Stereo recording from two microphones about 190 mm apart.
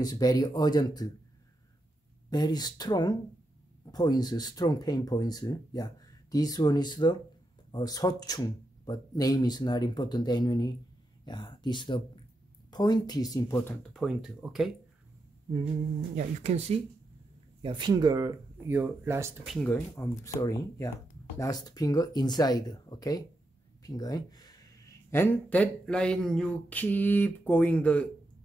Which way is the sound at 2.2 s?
20° left (ahead or behind).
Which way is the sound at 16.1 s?
35° right (ahead or behind).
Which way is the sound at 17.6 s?
25° right (ahead or behind).